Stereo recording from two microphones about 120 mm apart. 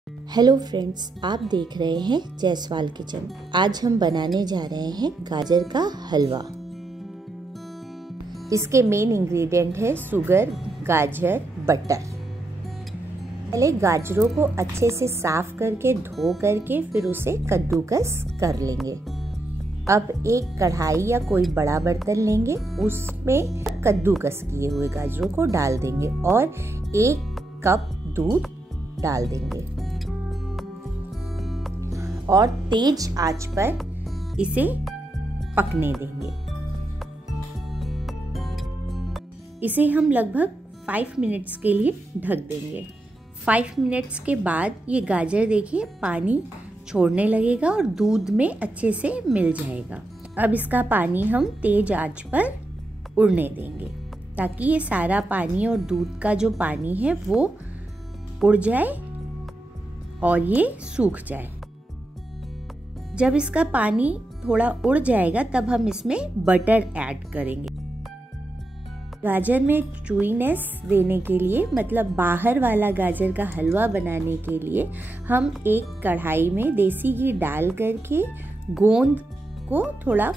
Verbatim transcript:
Hello friends, आप देख रहे हैं जायसवाल किचन। आज हम बनाने जा रहे हैं गाजर का हलवा। इसके मेन इंग्रेडिएंट है शुगर, गाजर, बटर। पहले गाजरों को अच्छे से साफ करके धो करके फिर उसे कद्दूकस कर लेंगे। अब एक कढ़ाई या कोई बड़ा बर्तन लेंगे, उसमें कद्दूकस किए हुए गाजरों को डाल देंगे और एक कप दूध डाल देंगे और तेज आंच पर इसे पकने देंगे। इसे हम लगभग फाइव मिनट्स के लिए ढक देंगे। फाइव मिनट्स के बाद ये गाजर देखिए पानी छोड़ने लगेगा और दूध में अच्छे से मिल जाएगा। अब इसका पानी हम तेज आंच पर उड़ने देंगे ताकि ये सारा पानी और दूध का जो पानी है वो उड़ जाए और ये सूख जाए। जब इसका पानी थोड़ा उड़ जाएगा तब हम इसमें बटर ऐड करेंगे। गाजर में चूईनेस देने के लिए, मतलब बाहर वाला गाजर का हलवा बनाने के लिए, हम एक कढ़ाई में देसी घी डाल करके गोंद को थोड़ा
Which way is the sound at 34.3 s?
10° right (ahead or behind).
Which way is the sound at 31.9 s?
25° right (ahead or behind).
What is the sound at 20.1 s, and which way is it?
Speech, 25° right (ahead or behind).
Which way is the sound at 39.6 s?
15° right (ahead or behind).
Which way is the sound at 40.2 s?
15° right (ahead or behind).